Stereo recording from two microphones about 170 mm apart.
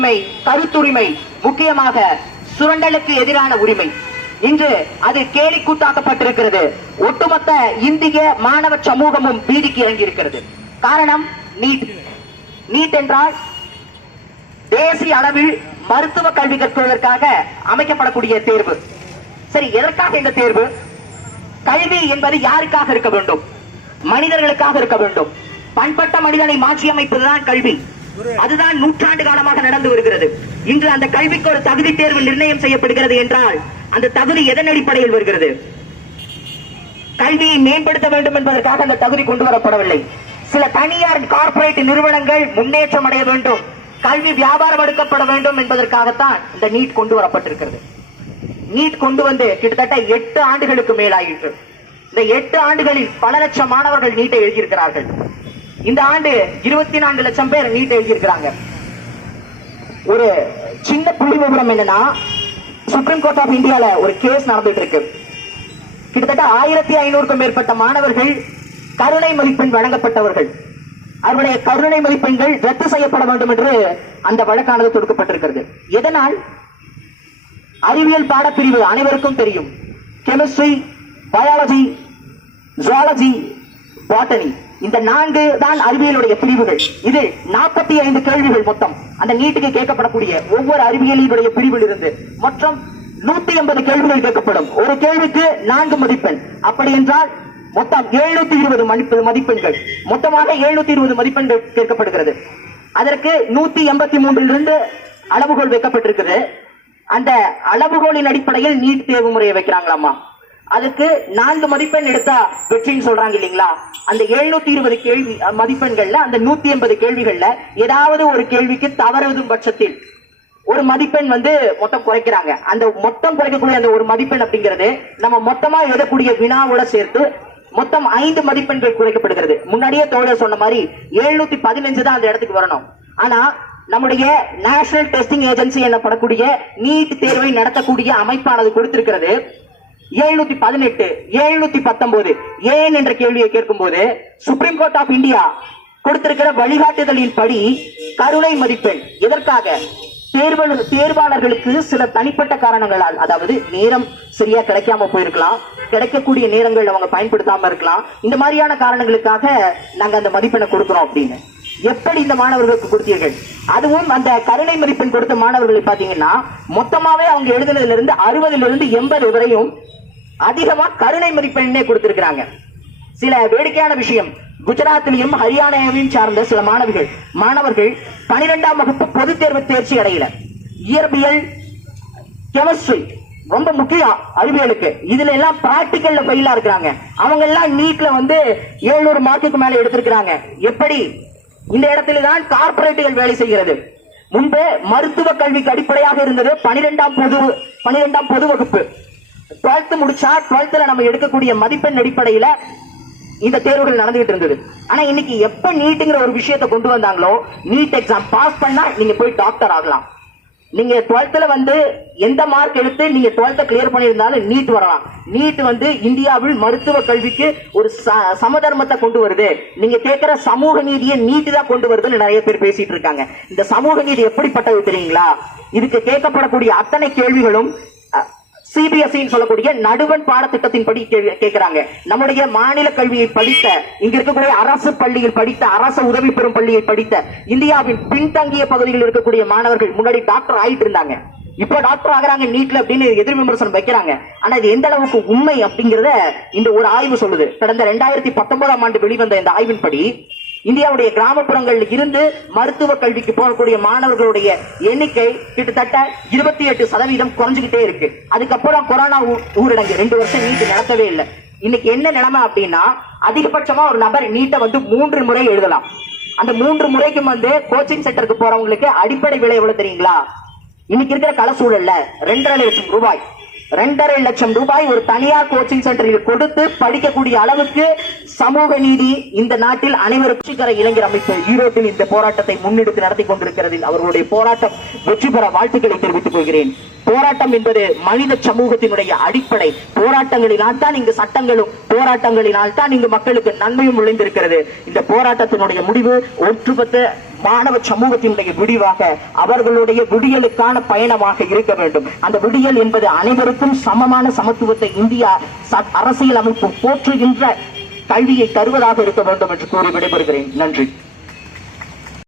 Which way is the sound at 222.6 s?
15° left (ahead or behind).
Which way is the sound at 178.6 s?
40° left (ahead or behind).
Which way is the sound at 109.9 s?
25° left (ahead or behind).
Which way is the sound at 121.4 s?
35° left (ahead or behind).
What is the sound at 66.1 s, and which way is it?
A man's voice, 30° left (ahead or behind).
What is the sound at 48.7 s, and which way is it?
A man's voice, 25° left (ahead or behind).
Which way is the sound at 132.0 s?
35° left (ahead or behind).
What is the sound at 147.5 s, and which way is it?
Speech, 15° left (ahead or behind).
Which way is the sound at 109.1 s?
20° left (ahead or behind).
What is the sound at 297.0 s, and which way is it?
A man's voice, 40° left (ahead or behind).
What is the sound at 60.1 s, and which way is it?
A man's voice, 30° left (ahead or behind).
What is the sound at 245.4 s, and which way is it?
A man's voice, 40° left (ahead or behind).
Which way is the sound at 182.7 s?
15° left (ahead or behind).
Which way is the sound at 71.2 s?
40° left (ahead or behind).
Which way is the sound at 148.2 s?
30° left (ahead or behind).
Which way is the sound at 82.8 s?
30° left (ahead or behind).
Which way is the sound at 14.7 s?
30° left (ahead or behind).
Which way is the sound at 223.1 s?
35° left (ahead or behind).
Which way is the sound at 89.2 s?
35° left (ahead or behind).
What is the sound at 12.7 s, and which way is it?
A man's voice, 30° left (ahead or behind).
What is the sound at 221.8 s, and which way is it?
A man's voice, 40° left (ahead or behind).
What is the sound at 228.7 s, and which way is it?
A man's voice, 35° left (ahead or behind).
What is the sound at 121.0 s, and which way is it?
A woman's voice, 20° left (ahead or behind).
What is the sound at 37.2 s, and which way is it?
A man's voice, 45° left (ahead or behind).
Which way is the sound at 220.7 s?
15° left (ahead or behind).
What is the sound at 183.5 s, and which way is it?
A man's voice, 40° left (ahead or behind).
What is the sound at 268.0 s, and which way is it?
A man's voice, 35° left (ahead or behind).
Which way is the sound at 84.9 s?
35° left (ahead or behind).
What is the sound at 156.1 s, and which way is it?
A man's voice, 30° left (ahead or behind).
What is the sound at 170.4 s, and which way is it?
A man's voice, 35° left (ahead or behind).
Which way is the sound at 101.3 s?
25° left (ahead or behind).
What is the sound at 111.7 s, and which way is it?
Speech, 35° left (ahead or behind).